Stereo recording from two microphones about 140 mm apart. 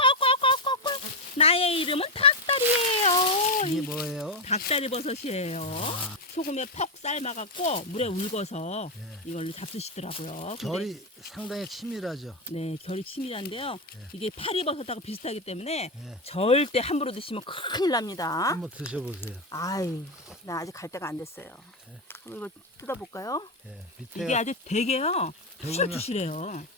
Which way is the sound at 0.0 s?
40° left (ahead or behind).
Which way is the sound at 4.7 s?
45° left (ahead or behind).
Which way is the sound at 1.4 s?
45° left (ahead or behind).